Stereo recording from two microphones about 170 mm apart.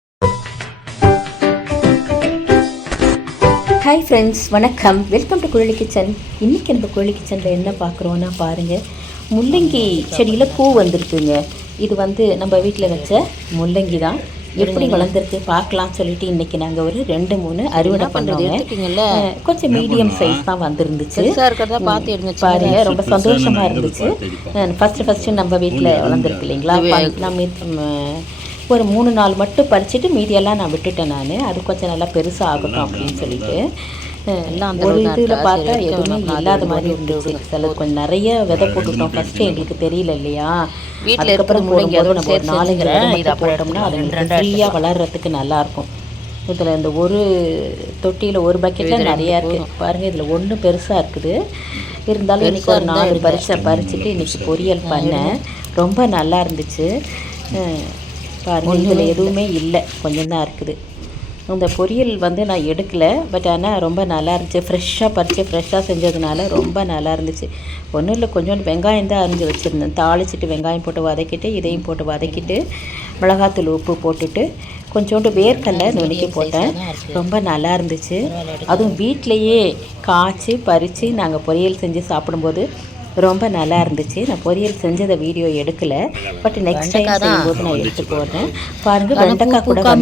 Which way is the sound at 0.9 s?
Centre (ahead or behind).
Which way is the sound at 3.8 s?
15° left (ahead or behind).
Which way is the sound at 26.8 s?
15° right (ahead or behind).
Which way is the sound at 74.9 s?
10° left (ahead or behind).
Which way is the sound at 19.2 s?
5° left (ahead or behind).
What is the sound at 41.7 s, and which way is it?
Speech, 5° right (ahead or behind).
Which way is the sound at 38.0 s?
5° left (ahead or behind).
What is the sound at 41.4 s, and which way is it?
Speech, 10° left (ahead or behind).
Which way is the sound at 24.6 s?
5° left (ahead or behind).